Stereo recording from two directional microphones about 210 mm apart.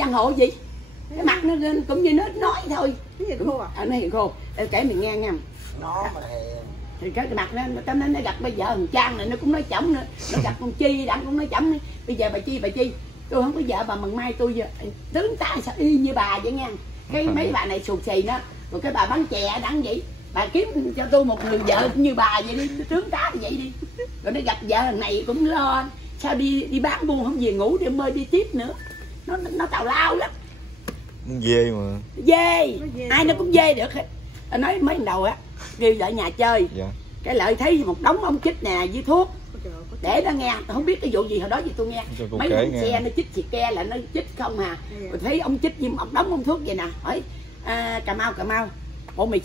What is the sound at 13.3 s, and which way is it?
Speech, 10° left (ahead or behind).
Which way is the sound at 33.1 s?
15° left (ahead or behind).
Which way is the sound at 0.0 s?
15° left (ahead or behind).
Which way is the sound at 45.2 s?
15° left (ahead or behind).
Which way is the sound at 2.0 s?
15° left (ahead or behind).